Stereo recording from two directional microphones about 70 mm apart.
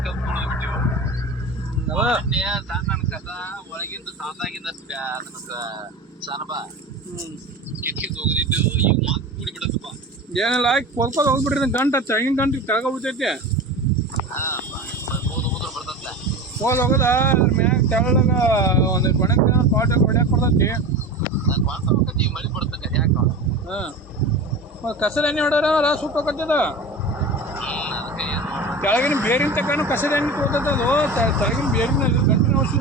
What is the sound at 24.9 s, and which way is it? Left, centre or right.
Speech, centre.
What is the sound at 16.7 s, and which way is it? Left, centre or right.
Speech, left.